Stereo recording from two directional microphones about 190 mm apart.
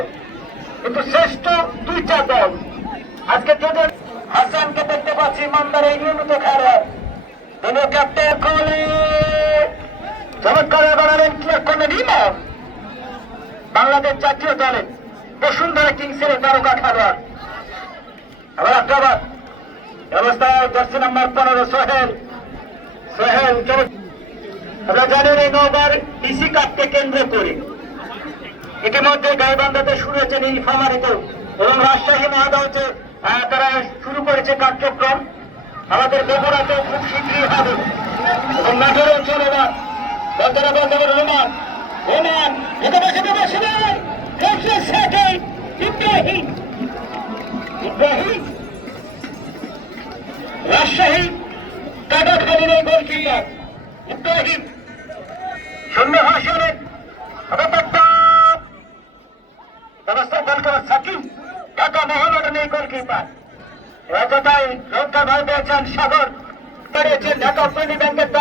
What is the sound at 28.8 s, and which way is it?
A man's voice, 10° right (ahead or behind).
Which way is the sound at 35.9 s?
10° right (ahead or behind).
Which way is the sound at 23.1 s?
10° right (ahead or behind).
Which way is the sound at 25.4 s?
40° right (ahead or behind).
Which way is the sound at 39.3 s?
30° left (ahead or behind).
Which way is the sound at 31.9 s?
35° right (ahead or behind).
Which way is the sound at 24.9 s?
15° right (ahead or behind).